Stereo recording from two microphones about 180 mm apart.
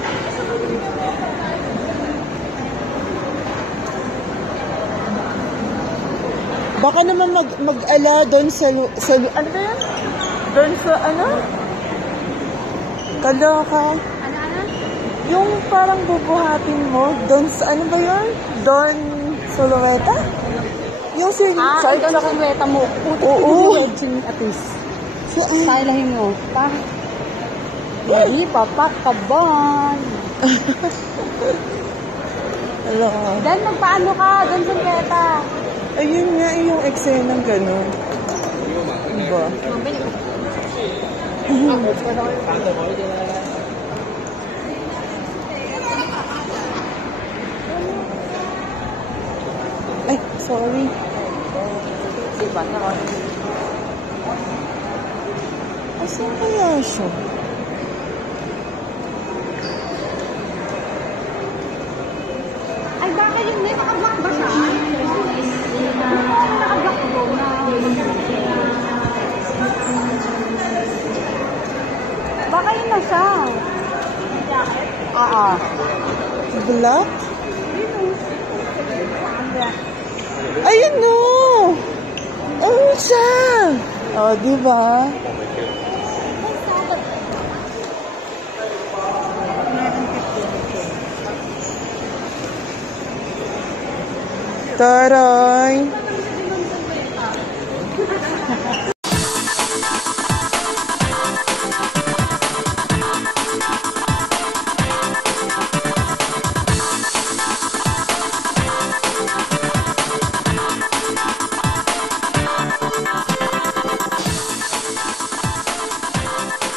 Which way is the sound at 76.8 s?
40° right (ahead or behind).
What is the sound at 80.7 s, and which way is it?
Speech, 40° right (ahead or behind).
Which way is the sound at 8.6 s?
60° right (ahead or behind).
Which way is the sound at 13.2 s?
10° right (ahead or behind).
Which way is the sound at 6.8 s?
30° right (ahead or behind).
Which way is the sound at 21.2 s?
15° right (ahead or behind).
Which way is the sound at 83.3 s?
Centre (ahead or behind).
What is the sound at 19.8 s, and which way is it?
Speech, 20° right (ahead or behind).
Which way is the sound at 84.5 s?
25° right (ahead or behind).